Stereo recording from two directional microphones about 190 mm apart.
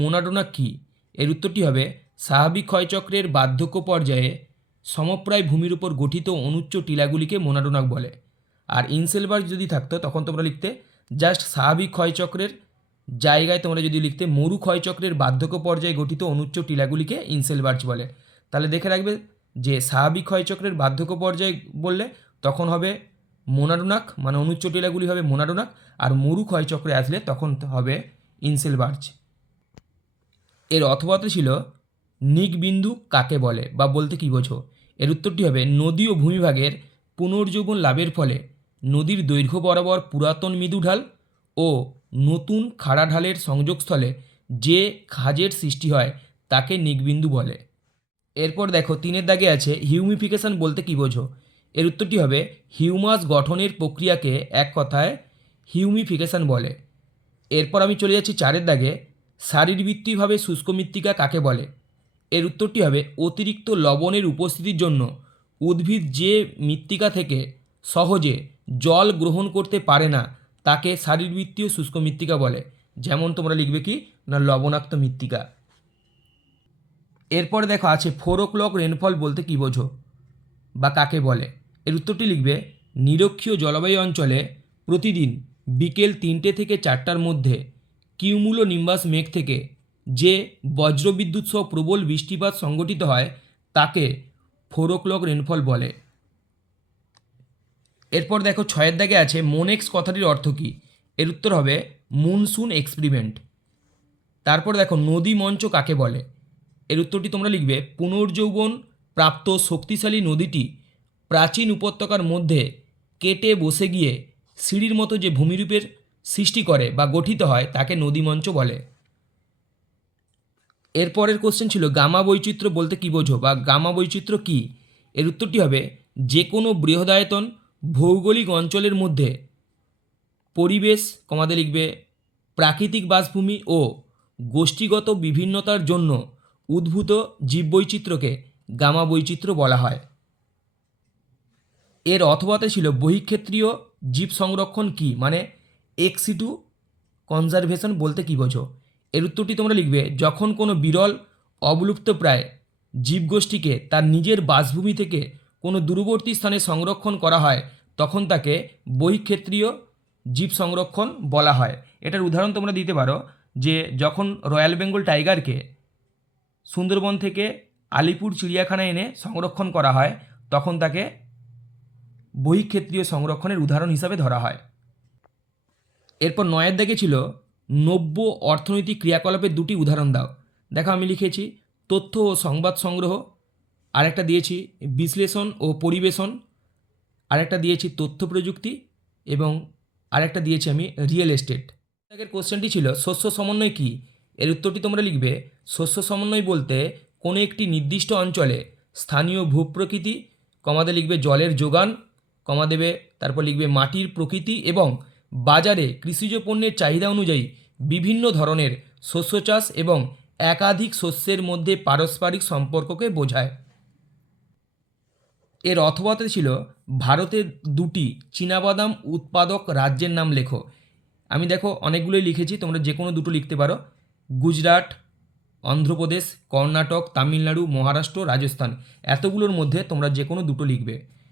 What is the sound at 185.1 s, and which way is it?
A man's voice, 30° right (ahead or behind).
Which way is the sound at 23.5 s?
20° right (ahead or behind).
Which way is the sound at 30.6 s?
20° right (ahead or behind).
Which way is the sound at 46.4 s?
25° right (ahead or behind).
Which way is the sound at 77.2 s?
15° right (ahead or behind).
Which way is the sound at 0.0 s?
25° right (ahead or behind).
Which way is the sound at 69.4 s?
30° right (ahead or behind).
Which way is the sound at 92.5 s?
30° right (ahead or behind).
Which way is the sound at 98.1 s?
20° right (ahead or behind).